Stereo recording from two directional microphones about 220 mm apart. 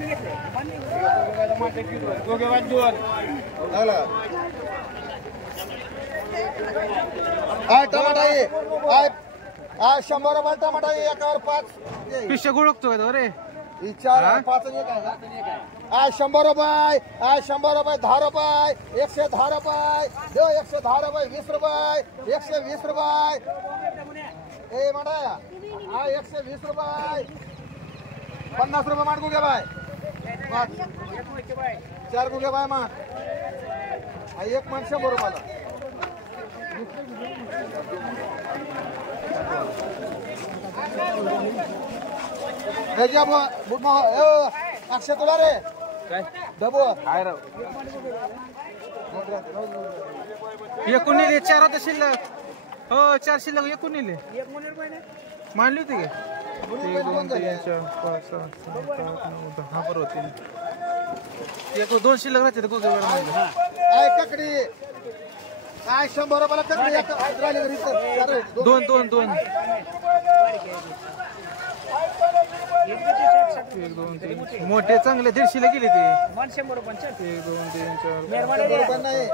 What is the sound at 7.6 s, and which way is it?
A man's voice, 15° right (ahead or behind).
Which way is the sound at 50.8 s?
55° right (ahead or behind).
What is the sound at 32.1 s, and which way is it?
Speech, 15° right (ahead or behind).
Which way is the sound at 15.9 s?
20° right (ahead or behind).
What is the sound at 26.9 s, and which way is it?
Speech, 15° right (ahead or behind).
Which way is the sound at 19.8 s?
25° right (ahead or behind).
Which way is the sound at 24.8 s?
15° right (ahead or behind).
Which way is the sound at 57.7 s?
55° right (ahead or behind).